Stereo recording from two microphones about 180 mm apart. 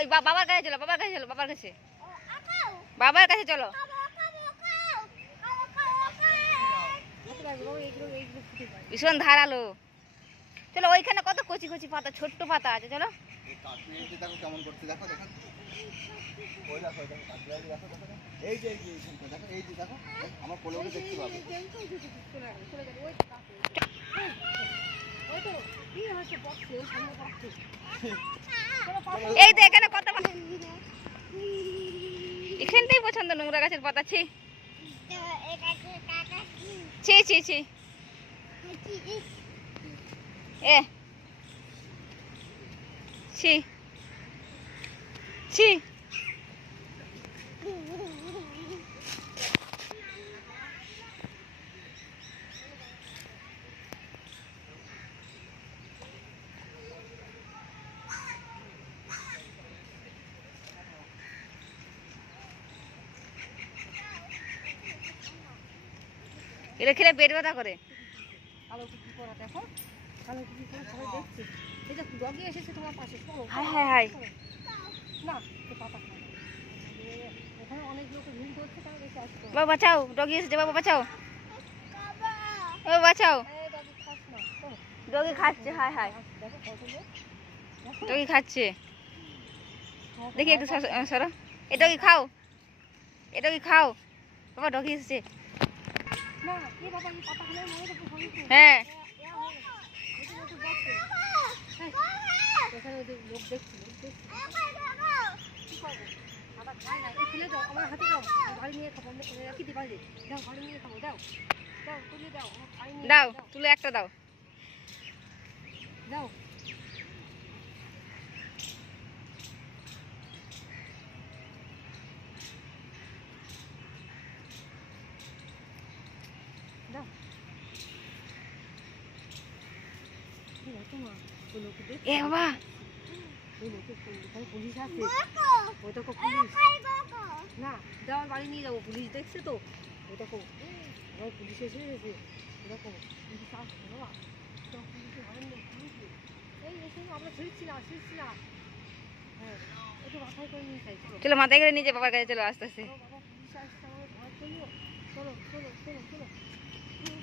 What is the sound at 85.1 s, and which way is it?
Speech, 10° right (ahead or behind).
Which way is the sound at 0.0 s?
5° right (ahead or behind).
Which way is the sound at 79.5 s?
10° left (ahead or behind).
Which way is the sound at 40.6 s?
15° left (ahead or behind).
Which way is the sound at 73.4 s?
20° right (ahead or behind).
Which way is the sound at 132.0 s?
Centre (ahead or behind).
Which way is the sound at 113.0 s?
Centre (ahead or behind).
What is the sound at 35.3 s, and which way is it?
Child singing, 10° right (ahead or behind).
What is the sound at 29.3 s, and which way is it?
Speech, 5° right (ahead or behind).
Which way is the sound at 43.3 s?
Centre (ahead or behind).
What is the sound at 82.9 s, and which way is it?
Speech, 5° left (ahead or behind).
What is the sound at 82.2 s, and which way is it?
Child singing, 5° right (ahead or behind).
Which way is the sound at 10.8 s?
10° right (ahead or behind).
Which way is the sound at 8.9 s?
Centre (ahead or behind).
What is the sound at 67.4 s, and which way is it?
Speech, centre (ahead or behind).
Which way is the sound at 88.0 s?
Centre (ahead or behind).